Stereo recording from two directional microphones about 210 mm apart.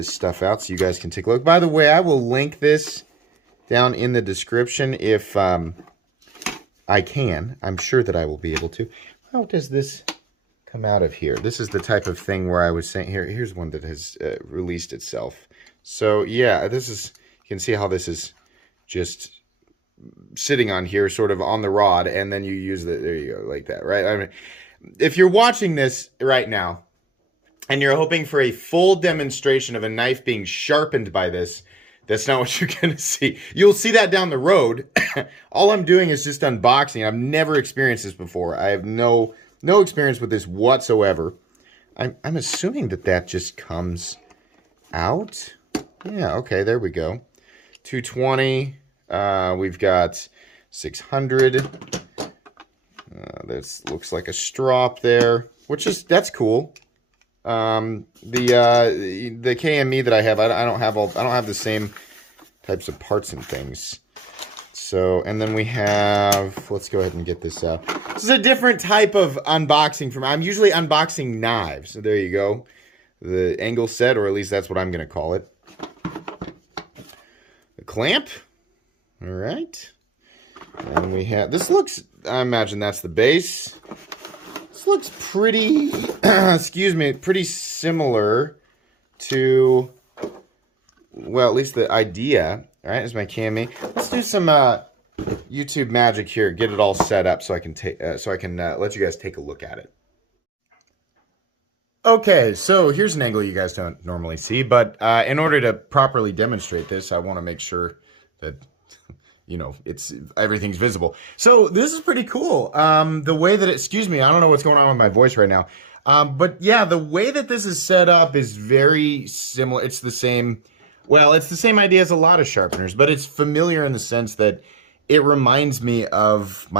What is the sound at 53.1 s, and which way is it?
Speech, 5° left (ahead or behind).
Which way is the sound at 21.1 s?
10° right (ahead or behind).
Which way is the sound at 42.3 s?
Centre (ahead or behind).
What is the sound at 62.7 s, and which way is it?
Speech, 10° right (ahead or behind).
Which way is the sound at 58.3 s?
10° left (ahead or behind).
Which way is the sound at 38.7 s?
15° right (ahead or behind).